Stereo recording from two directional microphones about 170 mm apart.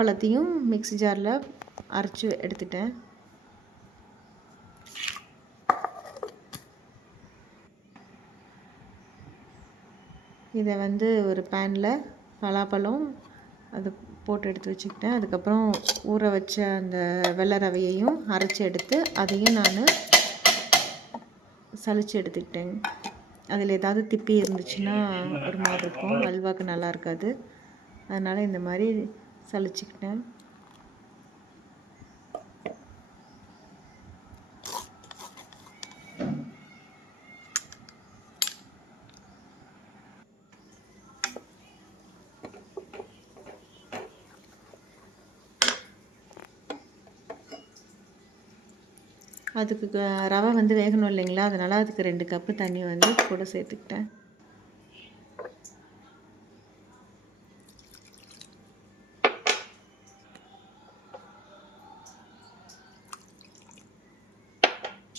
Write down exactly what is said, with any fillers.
பழத்தையும் மிக்ஸி ஜாரில் அரைச்சி எடுத்துட்டேன். இதை வந்து ஒரு பேனில் பலாப்பழம் அது போட்டு எடுத்து வச்சுக்கிட்டேன். அதுக்கப்புறம் ஊற வச்ச அந்த வெள்ளை ரவையையும் அரைச்சி எடுத்து அதையும் நான் சலிச்சு எடுத்துக்கிட்டேன். அதில் ஏதாவது திப்பி இருந்துச்சுன்னா ஒரு மாதிரி இருக்கும், அல்வாக்கு நல்லா இருக்காது. அதனால் இந்த மாதிரி சலிச்சுக்கிட்டேன். அதுக்கு ரவை வந்து வேகணும் இல்லைங்களா, அதனால் அதுக்கு ரெண்டு கப்பு தண்ணி வந்து கூட சேர்த்துக்கிட்டேன்.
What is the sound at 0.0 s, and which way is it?
A woman's voice, 20° right (ahead or behind).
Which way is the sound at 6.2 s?
15° left (ahead or behind).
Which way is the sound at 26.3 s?
20° right (ahead or behind).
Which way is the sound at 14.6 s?
20° right (ahead or behind).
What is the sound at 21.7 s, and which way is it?
A woman's voice, 15° right (ahead or behind).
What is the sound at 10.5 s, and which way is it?
A woman's voice, 20° right (ahead or behind).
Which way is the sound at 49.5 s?
25° right (ahead or behind).